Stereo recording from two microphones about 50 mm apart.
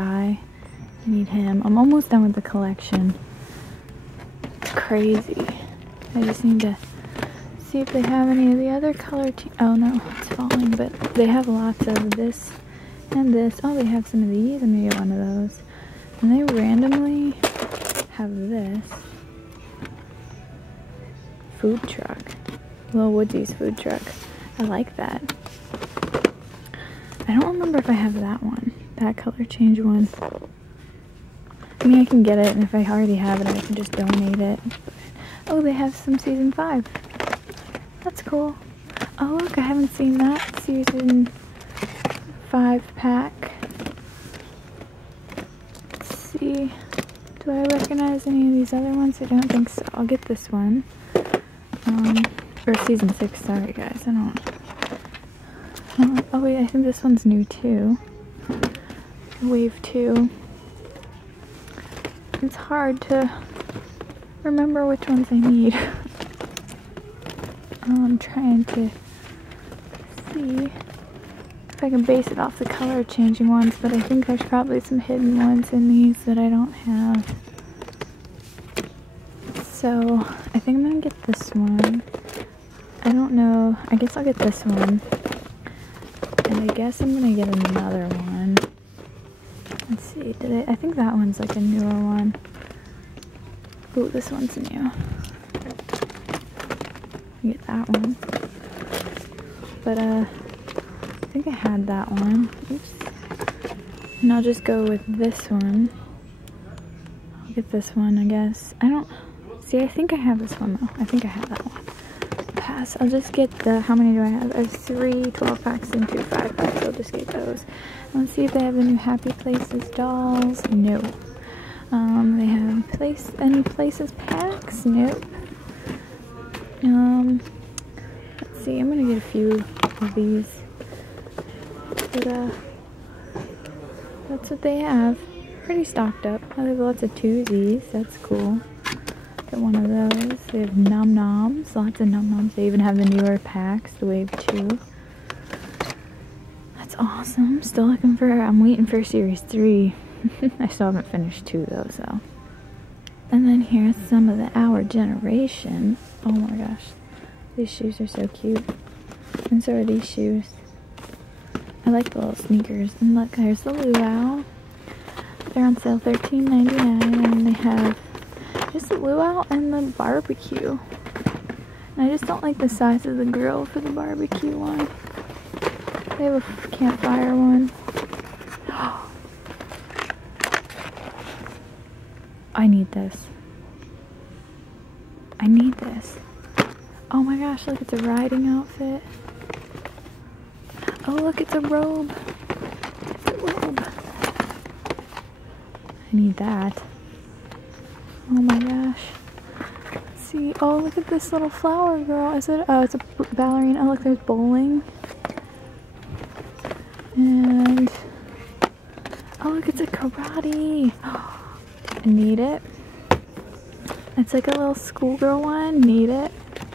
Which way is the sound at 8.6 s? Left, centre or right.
Centre.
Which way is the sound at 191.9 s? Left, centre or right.
Centre.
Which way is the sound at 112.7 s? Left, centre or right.
Right.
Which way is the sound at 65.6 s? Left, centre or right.
Right.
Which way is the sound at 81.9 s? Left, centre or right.
Left.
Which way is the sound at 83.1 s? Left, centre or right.
Right.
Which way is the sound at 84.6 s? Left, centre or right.
Left.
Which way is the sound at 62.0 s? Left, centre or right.
Right.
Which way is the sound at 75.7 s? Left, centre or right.
Right.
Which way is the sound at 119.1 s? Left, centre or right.
Right.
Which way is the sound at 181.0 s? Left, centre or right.
Centre.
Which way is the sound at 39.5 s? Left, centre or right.
Right.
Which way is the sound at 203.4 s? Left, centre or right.
Right.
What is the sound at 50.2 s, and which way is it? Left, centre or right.
Speech, right.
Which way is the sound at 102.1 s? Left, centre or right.
Centre.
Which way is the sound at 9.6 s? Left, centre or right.
Right.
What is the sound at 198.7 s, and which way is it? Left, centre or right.
Speech, right.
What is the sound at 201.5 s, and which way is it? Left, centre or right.
Speech, right.